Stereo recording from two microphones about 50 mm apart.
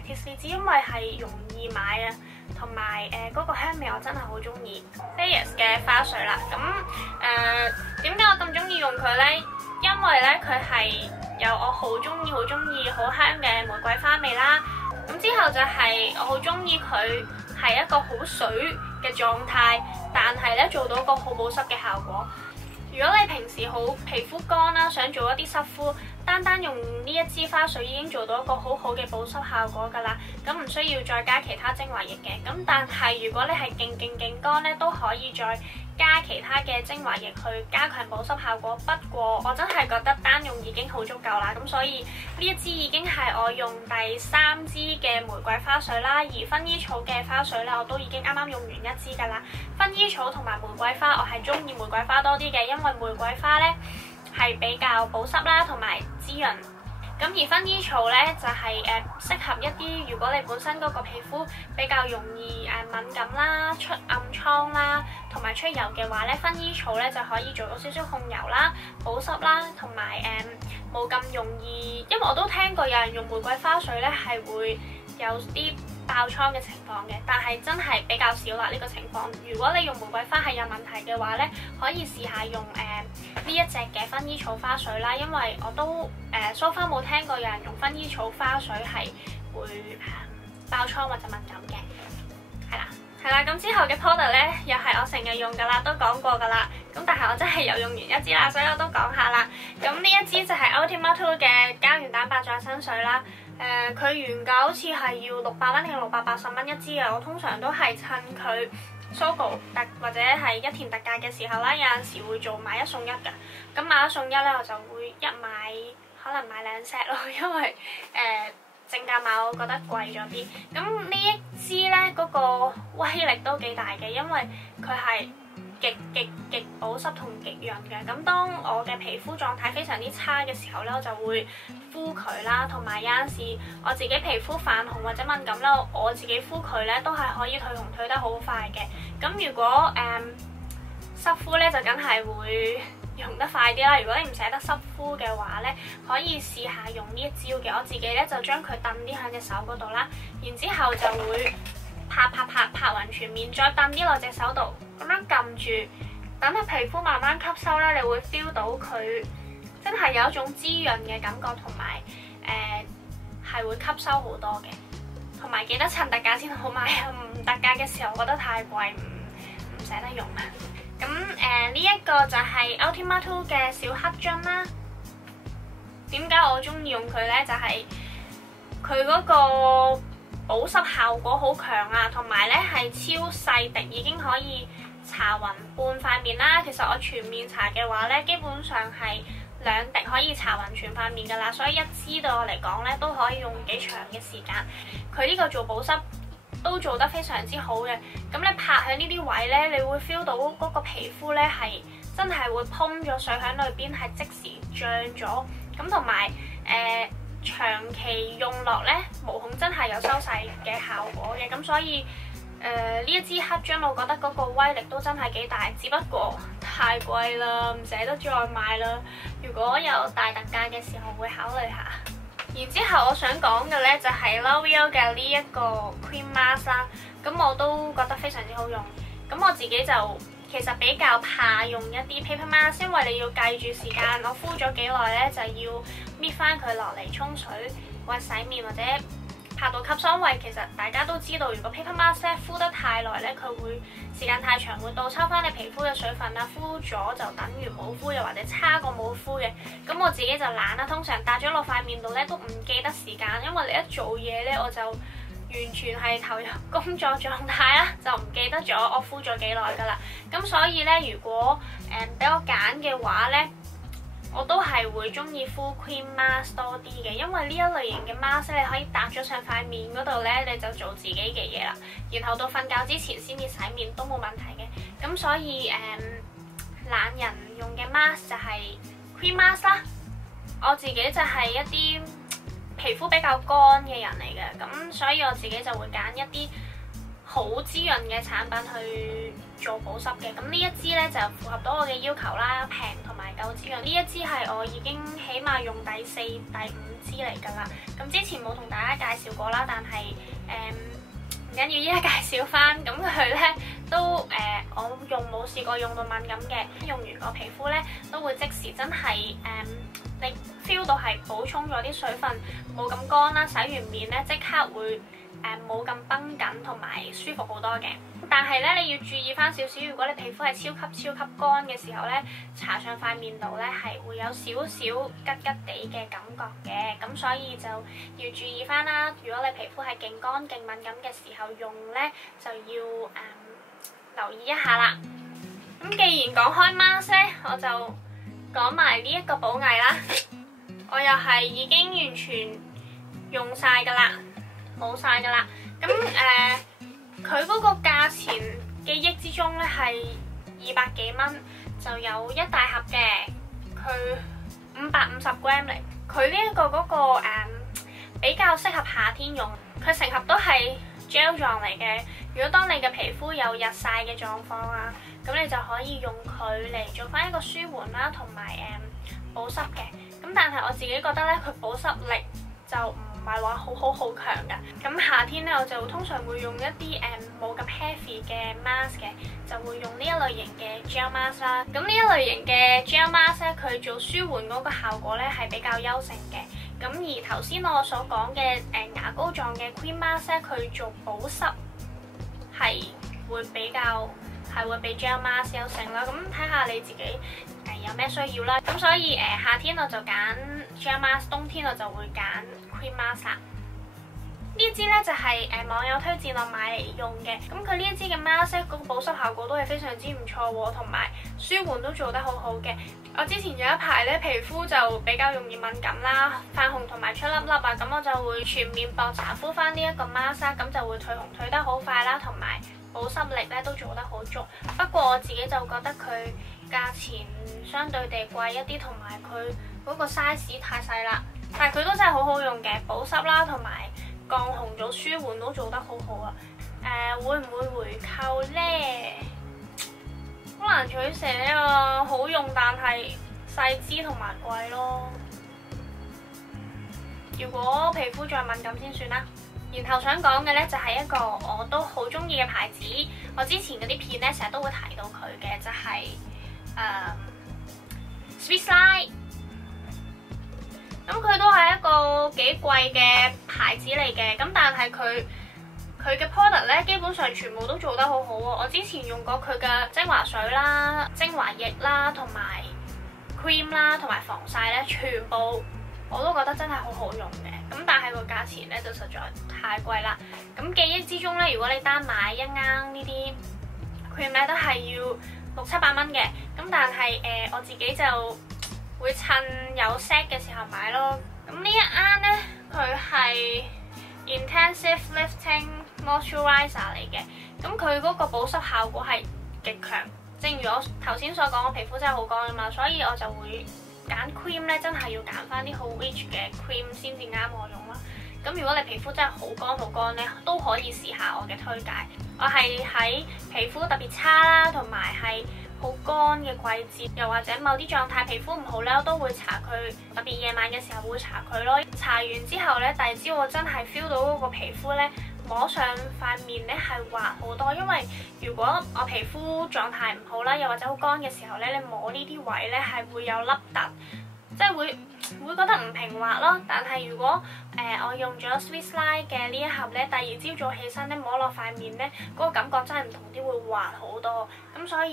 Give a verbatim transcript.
鐵柿子因為係容易買啊，同埋誒嗰個香味我真係好中意。Fairest 嘅花水啦，咁誒點解我咁中意用佢咧？因為咧佢係有我好中意、好中意、好香嘅玫瑰花味啦。咁之後就係我好中意佢係一個好水嘅狀態，但係咧做到一個好保濕嘅效果。如果你平時好皮膚乾啦，想做一啲濕敷，單單用呢一支花水已經做到一個好好嘅保濕效果㗎啦。咁唔需要再加其他精華液嘅。咁但係如果你係勁勁勁乾咧，都可以再加其他嘅精華液去加強保濕效果。不過我真係覺得單用已經好足夠啦。咁所以呢一支已經係我用第三支嘅玫瑰花水啦。而薰衣草嘅花水咧，我都已經啱啱用完一支㗎啦。薰衣草同埋玫瑰花，我係中意玫瑰花多啲嘅，因為玫瑰花咧係比較保濕啦，同埋滋潤。咁而薰衣草咧就係、是、誒、呃、適合一啲，如果你本身嗰個皮膚比較容易誒、呃、敏感啦、出暗瘡啦，同埋出油嘅話咧，薰衣草咧就可以做到少少控油啦、保濕啦，同埋誒冇咁容易。因為我都聽過有人用玫瑰花水咧係會有啲爆瘡嘅情況嘅，但係真係比較少啦呢、這個情況。如果你用玫瑰花係有問題嘅話咧，可以試下用誒呢、呃、一隻嘅薰衣草花水啦，因為我都誒 so far冇聽過有人用薰衣草花水係會誒、呃、爆瘡或者敏感嘅。係啦，係啦，咁之後嘅 product 咧又係我成日用噶啦，都講過噶啦。咁但係我真係有用完一支啦，所以我都講下啦。咁呢一支就係 Ultimato 嘅膠原蛋白再生水啦。誒佢、呃、原價好似係要六百蚊定六百八十蚊一支啊！我通常都係趁佢 Sogo 特或者係一田特價嘅時候啦，有陣時會做買一送一㗎。咁買一送一咧，我就會一買可能買兩 set 咯，因為誒、呃、正價買我覺得貴咗啲。咁呢一支咧嗰、那個威力都幾大嘅，因為佢係極極極保濕同極潤嘅。咁當我嘅皮膚狀態非常之差嘅時候咧，我就會敷佢啦。同埋有陣時我自己皮膚泛紅或者敏感啦，我自己敷佢咧都係可以退紅退得好快嘅。咁如果誒濕敷咧就梗係會用得快啲啦。如果你唔捨得濕敷嘅話咧，可以試下用呢一招嘅。我自己咧就將佢揼啲喺隻手嗰度啦，然之後就會拍拍拍拍勻全面，再揼啲落隻手度，咁樣撳住，等佢皮膚慢慢吸收咧，你會 feel 到佢真係有一種滋潤嘅感覺，同埋誒係會吸收好多嘅。同埋記得趁特價先好買啊！唔特價嘅時候，我覺得太貴，唔唔捨得用啊。咁誒呢一個就係 Ultimato 嘅小黑樽啦。點解我中意用佢咧？就係佢嗰個保濕效果好強啊，同埋咧係超細滴，已經可以搽勻半塊面啦。其實我全面搽嘅話咧，基本上係兩滴可以搽勻全塊面噶啦，所以一支對我嚟講咧都可以用幾長嘅時間。佢呢個做保濕都做得非常之好嘅。咁你拍喺呢啲位咧，你會 feel 到嗰個皮膚咧係真係會噴咗水喺裏邊，係即時脹咗。咁同埋誒長期用落咧，毛孔真係有收細嘅效果嘅。咁所以誒呢、呃、一支黑樽，我覺得嗰個威力都真係幾大，只不過太貴啦，唔捨得再買啦。如果有大特價嘅時候，會考慮下。然之後我想講嘅咧就係 L'Oreal 嘅呢一個 Cream Mask 啦，咁我都覺得非常之好用。咁我自己就其實比較怕用一啲 Paper Mask， 因為你要計住時間，我敷咗幾耐咧就要搣翻佢落嚟沖水或者洗面或者拍到吸收。因為其實大家都知道，如果 Paper Mask 咧敷得太耐咧，佢會時間太長會倒抽翻你皮膚嘅水分啦，敷咗就等於冇敷，又或者差過冇敷嘅。咁我自己就懶啦，通常戴咗落塊面度咧都唔記得時間，因為你一做嘢咧我就完全係投入工作狀態啦，就唔記得咗我敷咗幾耐噶啦。咁所以咧，如果誒俾我揀嘅話咧，我都係會中意敷 Cream Mask 多啲嘅，因為呢一類型嘅 mask 你可以搭咗上塊面嗰度咧，你就做自己嘅嘢啦，然後到瞓覺之前先至洗面都冇問題嘅。咁所以誒、嗯， 懶人用嘅 mask 就係 cream mask 啦。我自己就係一啲皮膚比較乾嘅人嚟嘅，咁所以我自己就會揀一啲好滋潤嘅產品去做保濕嘅。咁呢一支呢，就符合到我嘅要求啦，平同埋夠滋潤。呢一支係我已經起碼用第四、第五支嚟㗎啦。咁之前冇同大家介紹過啦，但係誒唔緊要，依家介紹翻。咁佢呢都誒、呃，我用冇試過用到敏感嘅，用完個皮膚呢都會即時真係誒、呃，你 feel 到係補充咗啲水分，冇咁乾啦，洗完面呢即刻會誒冇咁繃緊，同埋舒服好多嘅。但係咧，你要注意翻少少，如果你皮膚係超級超級乾嘅時候咧，搽上塊面度咧係會有少少吉吉地嘅感覺嘅，咁所以就要注意翻啦。如果你皮膚係勁乾勁敏感嘅時候用咧，就要誒、嗯、留意一下啦。咁既然講開 mask 咧，我就講埋呢一個寶藝啦。我又係已經完全用晒噶啦，冇晒噶啦。咁誒，佢、呃、嗰個價錢記憶之中咧係二百幾蚊，就有一大盒嘅，佢五百五十 gram 嚟。佢呢一個嗰、那個誒、呃、比較適合夏天用，佢成盒都係 gel 狀嚟嘅。如果當你嘅皮膚有日曬嘅狀況啊，咁你就可以用佢嚟做翻一個舒緩啦，同埋誒保濕嘅。咁但係我自己覺得咧，佢保濕力就唔係話好好好強㗎。咁夏天咧，我就通常會用一啲誒冇咁 heavy 嘅 mask 嘅，就會用呢一類型嘅 gel mask 啦。咁呢一類型嘅 gel mask 咧，佢做舒緩嗰個效果咧係比較優勝嘅。咁而頭先我所講嘅誒牙膏狀嘅 cream mask 咧，佢做保濕係會比較係會比 gel mask 優勝啦。咁睇下你自己誒有咩需要啦。咁所以誒、呃、夏天我就揀 gel mask， 冬天我就會揀 cream mask。呢支咧就係、是、誒、呃、網友推薦我買嚟用嘅。咁佢呢一支嘅 mask 嗰個保濕效果都係非常之唔錯喎，同埋舒緩都做得好好嘅。我之前有一排咧皮膚就比較容易敏感啦，泛紅同埋出粒粒啊，咁我就會全面薄搽敷翻呢一個 mask， 咁就會退紅退得好快啦，同埋保濕力咧都做得好足。不過我自己就覺得佢價錢相對地貴一啲，同埋佢嗰個 size 太細啦。但係佢都真係好好用嘅，保濕啦同埋降紅咗舒緩都做得好好啊！誒、呃，會唔會回購呢？好難取捨啊！好用但係細支同埋貴咯。如果皮膚再敏感先算啦。然後想講嘅呢，就係一個我都好中意嘅牌子，我之前嗰啲片呢，成日都會提到佢嘅，就係、是、誒、uh, Swiss Light。咁佢都係一個幾貴嘅牌子嚟嘅，咁但係佢佢嘅 product 咧，基本上全部都做得好好喎。我之前用過佢嘅精華水啦、精華液啦、同埋 cream 啦、同埋防曬咧，全部我都覺得真係好好用嘅。咁但係個價錢咧就實在太貴啦。咁記憶之中咧，如果你單買一啱呢啲 cream 咧，都係要六七百蚊嘅。咁但係誒、呃、我自己就會趁有 set 嘅時候買咯。咁呢一啱呢，佢係 Intensive Lifting Moisturizer 嚟嘅。咁佢嗰個保濕效果係極強。正如我頭先所講，我皮膚真係好乾啊嘛，所以我就會揀 cream 咧，真係要揀翻啲好 rich 嘅 cream 先至啱我用啦。咁如果你皮膚真係好乾好乾呢，都可以試下我嘅推介。我係喺皮膚特別差啦，同埋係好乾嘅季節，又或者某啲狀態皮膚唔好咧，我都會搽佢。特別夜晚嘅時候會搽佢咯。搽完之後咧，第二朝我真係 feel 到嗰個皮膚咧，摸上塊面咧係滑好多。因為如果我皮膚狀態唔好啦，又或者好乾嘅時候咧，你摸呢啲位咧係會有凹凸，即係會會覺得唔平滑咯。但係如果誒、呃、我用咗 Swiss Light 嘅呢一盒咧，第二朝早起身咧摸落塊面咧，嗰、那個感覺真係唔同啲，會滑好多。咁所以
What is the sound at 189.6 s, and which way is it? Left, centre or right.
Music, centre.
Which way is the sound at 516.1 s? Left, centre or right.
Centre.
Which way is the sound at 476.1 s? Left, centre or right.
Centre.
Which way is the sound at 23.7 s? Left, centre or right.
Centre.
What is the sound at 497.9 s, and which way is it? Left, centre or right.
A woman's voice, centre.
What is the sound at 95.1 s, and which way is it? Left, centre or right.
A woman's voice, centre.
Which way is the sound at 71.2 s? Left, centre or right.
Centre.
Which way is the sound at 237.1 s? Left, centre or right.
Centre.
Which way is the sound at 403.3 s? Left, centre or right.
Centre.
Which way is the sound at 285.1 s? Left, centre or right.
Centre.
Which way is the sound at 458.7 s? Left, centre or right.
Centre.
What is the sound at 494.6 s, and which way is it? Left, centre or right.
A woman's voice, centre.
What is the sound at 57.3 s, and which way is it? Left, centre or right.
A woman's voice, centre.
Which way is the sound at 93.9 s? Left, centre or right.
Centre.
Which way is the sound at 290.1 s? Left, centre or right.
Centre.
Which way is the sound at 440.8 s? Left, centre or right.
Centre.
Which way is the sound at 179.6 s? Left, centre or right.
Right.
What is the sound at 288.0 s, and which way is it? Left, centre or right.
Speech, centre.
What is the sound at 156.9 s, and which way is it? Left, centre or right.
A woman's voice, centre.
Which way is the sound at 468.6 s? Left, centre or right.
Right.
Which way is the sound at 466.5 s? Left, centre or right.
Right.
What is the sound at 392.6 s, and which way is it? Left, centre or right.
A woman's voice, centre.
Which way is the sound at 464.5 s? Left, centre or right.
Centre.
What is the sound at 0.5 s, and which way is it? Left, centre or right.
A woman's voice, centre.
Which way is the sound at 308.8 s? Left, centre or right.
Centre.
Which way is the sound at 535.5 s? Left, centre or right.
Centre.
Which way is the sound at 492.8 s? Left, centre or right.
Right.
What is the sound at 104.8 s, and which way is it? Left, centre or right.
A woman's voice, centre.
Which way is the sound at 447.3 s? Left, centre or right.
Centre.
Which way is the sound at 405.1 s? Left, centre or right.
Centre.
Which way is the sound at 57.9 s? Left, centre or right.
Centre.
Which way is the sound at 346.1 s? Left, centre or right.
Centre.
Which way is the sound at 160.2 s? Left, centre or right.
Centre.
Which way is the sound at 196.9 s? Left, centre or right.
Centre.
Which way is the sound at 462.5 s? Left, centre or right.
Centre.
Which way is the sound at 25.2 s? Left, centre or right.
Centre.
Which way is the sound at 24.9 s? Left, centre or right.
Right.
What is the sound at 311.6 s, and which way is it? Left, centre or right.
A woman's voice, centre.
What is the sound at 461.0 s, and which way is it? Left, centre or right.
Speech, centre.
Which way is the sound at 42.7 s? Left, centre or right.
Right.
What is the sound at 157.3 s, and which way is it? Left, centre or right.
A woman's voice, right.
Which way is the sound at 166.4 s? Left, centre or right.
Centre.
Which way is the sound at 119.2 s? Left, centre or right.
Centre.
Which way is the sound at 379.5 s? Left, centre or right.
Centre.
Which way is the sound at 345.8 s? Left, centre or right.
Right.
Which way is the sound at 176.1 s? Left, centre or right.
Centre.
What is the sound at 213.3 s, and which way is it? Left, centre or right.
A woman's voice, centre.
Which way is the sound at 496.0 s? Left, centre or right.
Centre.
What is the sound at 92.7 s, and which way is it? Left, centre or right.
Music, centre.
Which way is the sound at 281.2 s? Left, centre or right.
Centre.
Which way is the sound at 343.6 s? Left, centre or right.
Centre.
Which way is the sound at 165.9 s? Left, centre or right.
Centre.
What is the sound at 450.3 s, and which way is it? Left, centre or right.
A woman's voice, centre.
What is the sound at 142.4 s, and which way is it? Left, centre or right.
A woman's voice, centre.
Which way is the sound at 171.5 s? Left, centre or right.
Centre.